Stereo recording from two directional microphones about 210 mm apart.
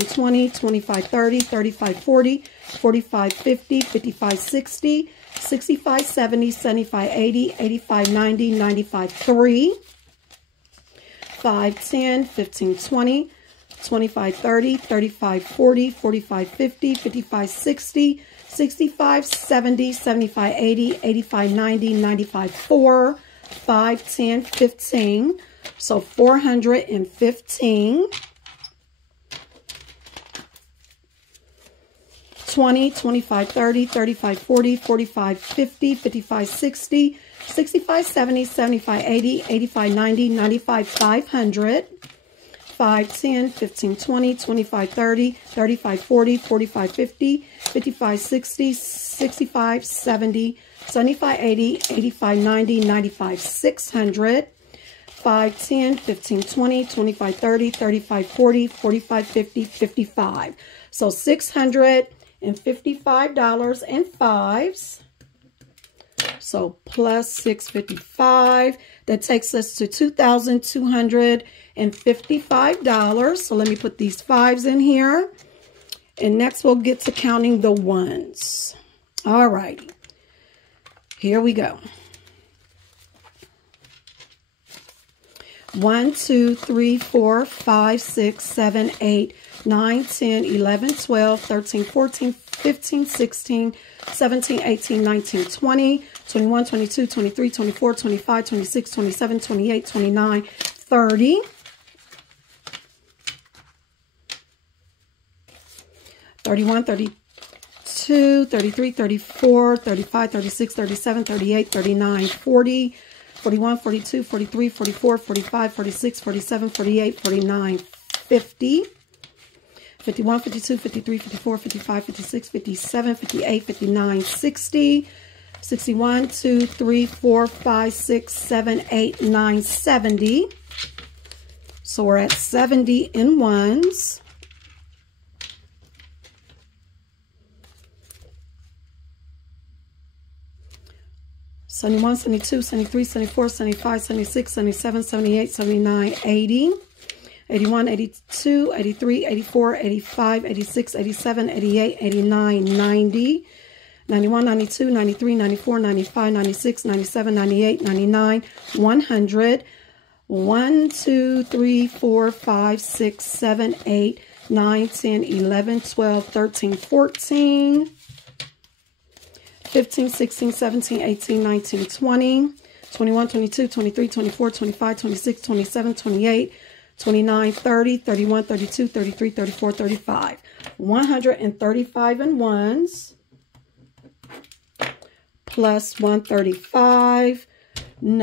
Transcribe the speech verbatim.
twenty, twenty-five, thirty, thirty-five, forty, forty-five, fifty, fifty-five, sixty, sixty-five, seventy, seventy-five, eighty, eighty-five, ninety, ninety-five, three, five, ten, fifteen, twenty, twenty-five, thirty, thirty-five, forty, forty-five, fifty, fifty-five, sixty, sixty-five, seventy, seventy-five, eighty, eighty-five, ninety, ninety-five, four, five, ten, fifteen. So four hundred fifteen. twenty, twenty-five, thirty, thirty-five, forty, forty-five, fifty, fifty-five, sixty, sixty-five, seventy, seventy-five, eighty, eighty-five, ninety, ninety-five, five hundred. five, ten, fifteen, twenty, twenty-five, thirty, thirty-five, forty, forty-five, fifty, fifty-five, sixty, sixty-five, seventy, seventy-five, eighty, eighty-five, ninety, ninety-five, six hundred. five, ten, fifteen, twenty, twenty-five, thirty, thirty-five, forty, forty-five, fifty, fifty-five. So six hundred fifty-five dollars and fives. So plus six hundred fifty-five. That takes us to two thousand two hundred fifty-five dollars. So let me put these fives in here. And next we'll get to counting the ones. All righty. Here we go. one, two, three, four, five, six, seven, eight, nine, ten, eleven, twelve, thirteen, fourteen, fifteen, sixteen, seventeen, eighteen, nineteen, twenty, twenty-one, twenty-two, twenty-three, twenty-four, twenty-five, twenty-six, twenty-seven, twenty-eight, twenty-nine, thirty. thirty-one, thirty-two, thirty-three, thirty-four, thirty-five, thirty-six, thirty-seven, thirty-eight, thirty-nine, forty, forty-one, forty-two, forty-three, forty-four, forty-five, forty-six, forty-seven, forty-eight, forty-nine, fifty, fifty-one, fifty-two, fifty-three, fifty-four, fifty-five, fifty-six, fifty-seven, fifty-eight, fifty-nine, sixty, sixty-one, two, three, four, five, six, seven, eight, nine, seventy. So we're at seventy in ones. seventy-one, seventy-two, seventy-three, seventy-four, seventy-five, seventy-six, seventy-seven, seventy-eight, seventy-nine, eighty, eighty-one, eighty-two, eighty-three, eighty-four, eighty-five, eighty-six, eighty-seven, eighty-eight, eighty-nine, ninety, ninety-one, ninety-two, ninety-three, ninety-four, ninety-five, ninety-six, ninety-seven, ninety-eight, ninety-nine, one hundred, one, two, three, four, five, six, seven, eight, nine, ten, eleven, twelve, thirteen, fourteen, fifteen, sixteen, seventeen, eighteen, nineteen, twenty, twenty-one, twenty-two, twenty-three, twenty-four, twenty-five, twenty-six, twenty-seven, twenty-eight, twenty-nine, thirty, thirty-one, thirty-two, thirty-three, thirty-four, thirty-five. one hundred thirty-five in ones plus one hundred thirty-five.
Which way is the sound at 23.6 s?
45° left (ahead or behind).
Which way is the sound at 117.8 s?
30° left (ahead or behind).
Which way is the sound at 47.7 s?
45° left (ahead or behind).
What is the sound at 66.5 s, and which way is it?
Speech, 45° left (ahead or behind).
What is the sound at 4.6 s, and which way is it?
Speech, 45° left (ahead or behind).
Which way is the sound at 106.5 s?
45° left (ahead or behind).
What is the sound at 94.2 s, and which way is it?
Speech, 40° left (ahead or behind).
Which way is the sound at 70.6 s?
35° left (ahead or behind).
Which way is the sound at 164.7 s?
45° left (ahead or behind).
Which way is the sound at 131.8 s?
45° left (ahead or behind).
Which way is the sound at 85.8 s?
45° left (ahead or behind).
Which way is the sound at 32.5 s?
40° left (ahead or behind).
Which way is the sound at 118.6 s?
45° left (ahead or behind).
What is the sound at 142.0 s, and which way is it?
Speech, 45° left (ahead or behind).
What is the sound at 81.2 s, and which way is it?
Speech, 40° left (ahead or behind).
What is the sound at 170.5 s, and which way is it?
Speech, 45° left (ahead or behind).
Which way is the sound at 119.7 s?
40° left (ahead or behind).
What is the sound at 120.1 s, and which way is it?
Speech, 45° left (ahead or behind).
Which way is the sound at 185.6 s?
50° left (ahead or behind).